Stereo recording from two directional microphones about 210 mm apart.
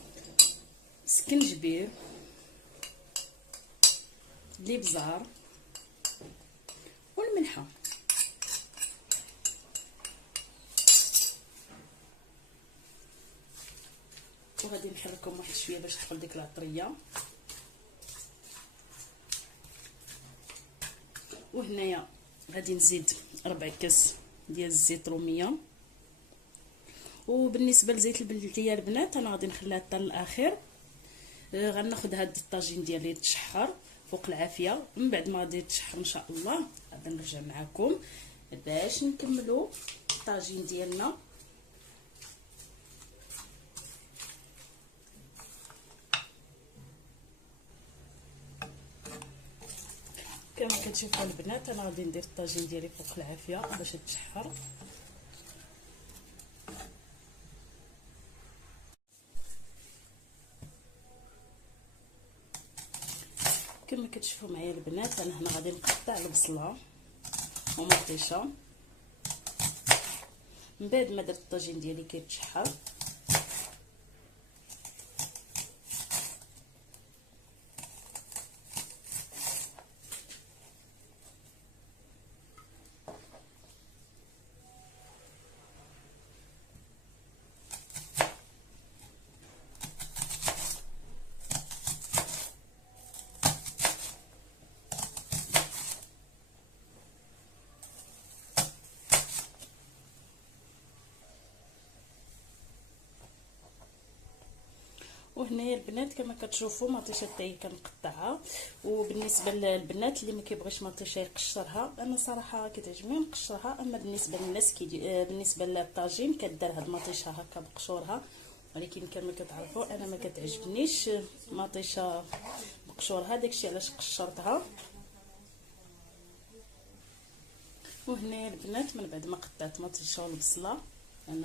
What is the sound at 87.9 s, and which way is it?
Chopping, centre (ahead or behind).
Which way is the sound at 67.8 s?
40° left (ahead or behind).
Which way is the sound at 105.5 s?
30° left (ahead or behind).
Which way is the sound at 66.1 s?
40° left (ahead or behind).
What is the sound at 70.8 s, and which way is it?
Speech, 35° left (ahead or behind).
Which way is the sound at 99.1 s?
Centre (ahead or behind).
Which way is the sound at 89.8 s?
Centre (ahead or behind).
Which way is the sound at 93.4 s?
Centre (ahead or behind).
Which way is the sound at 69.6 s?
Centre (ahead or behind).